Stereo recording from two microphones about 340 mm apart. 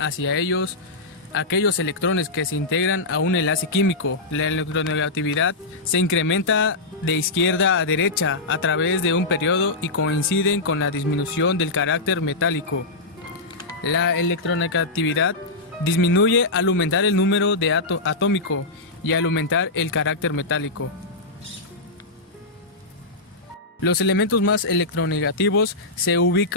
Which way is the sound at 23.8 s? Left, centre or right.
Left.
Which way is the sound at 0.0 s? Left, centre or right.
Left.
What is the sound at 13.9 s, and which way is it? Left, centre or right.
Speech, left.